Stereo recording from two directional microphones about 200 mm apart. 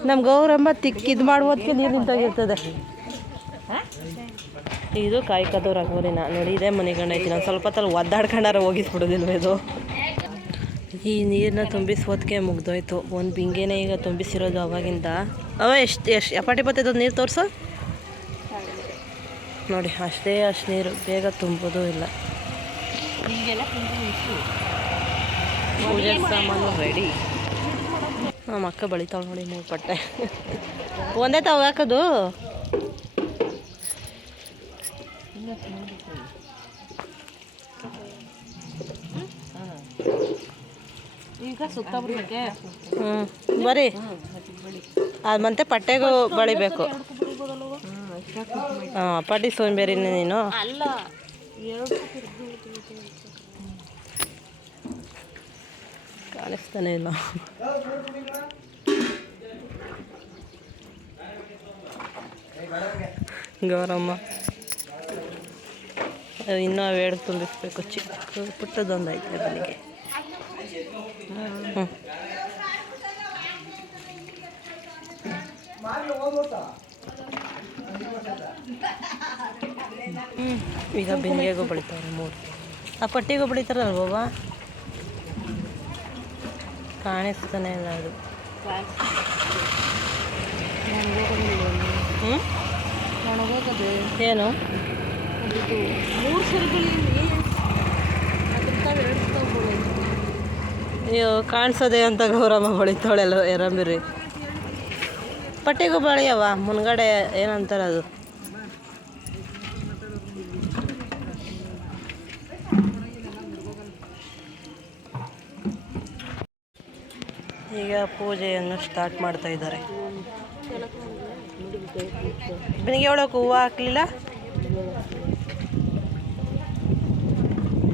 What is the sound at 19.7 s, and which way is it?
Speech, 10° right (ahead or behind).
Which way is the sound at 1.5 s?
10° left (ahead or behind).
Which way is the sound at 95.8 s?
35° right (ahead or behind).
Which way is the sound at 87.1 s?
5° left (ahead or behind).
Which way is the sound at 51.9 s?
35° left (ahead or behind).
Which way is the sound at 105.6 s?
5° right (ahead or behind).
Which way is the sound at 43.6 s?
5° right (ahead or behind).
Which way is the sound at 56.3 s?
20° left (ahead or behind).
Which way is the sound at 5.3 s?
10° right (ahead or behind).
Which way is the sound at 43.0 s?
10° right (ahead or behind).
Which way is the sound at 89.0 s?
25° right (ahead or behind).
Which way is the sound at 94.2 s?
10° right (ahead or behind).